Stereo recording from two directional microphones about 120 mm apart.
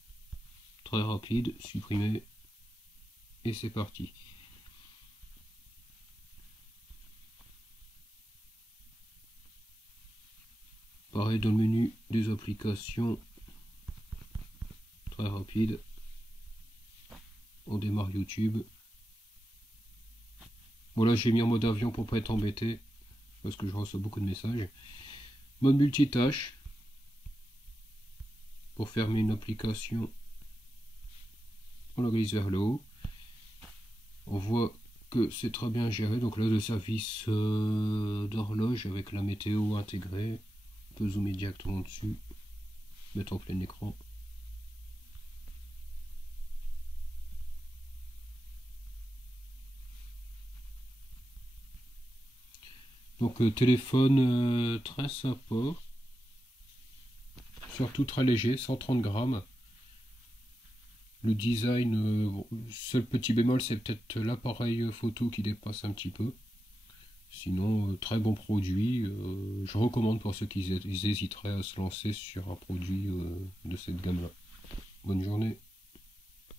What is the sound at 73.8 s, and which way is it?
Speech, 45° left (ahead or behind).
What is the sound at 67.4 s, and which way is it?
Speech, 45° left (ahead or behind).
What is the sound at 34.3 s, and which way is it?
Speech, 45° left (ahead or behind).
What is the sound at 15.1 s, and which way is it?
Speech, 40° left (ahead or behind).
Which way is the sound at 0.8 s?
40° left (ahead or behind).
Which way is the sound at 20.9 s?
40° left (ahead or behind).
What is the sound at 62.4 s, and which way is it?
Speech, 40° left (ahead or behind).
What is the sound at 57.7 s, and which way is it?
Speech, 40° left (ahead or behind).